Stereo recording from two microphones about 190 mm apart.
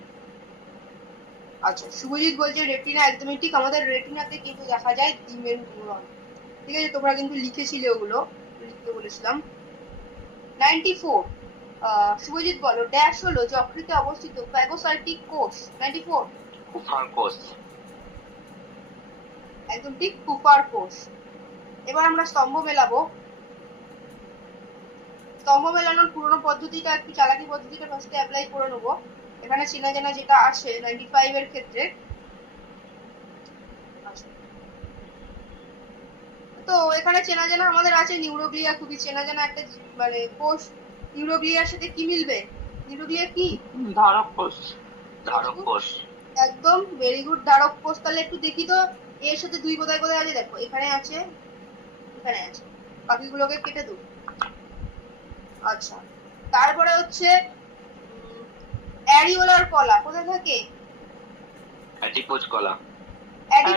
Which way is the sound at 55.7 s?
15° left (ahead or behind).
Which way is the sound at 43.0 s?
15° left (ahead or behind).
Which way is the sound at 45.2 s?
15° left (ahead or behind).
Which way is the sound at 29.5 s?
15° left (ahead or behind).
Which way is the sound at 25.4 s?
15° left (ahead or behind).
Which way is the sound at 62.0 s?
20° left (ahead or behind).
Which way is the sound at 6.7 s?
15° left (ahead or behind).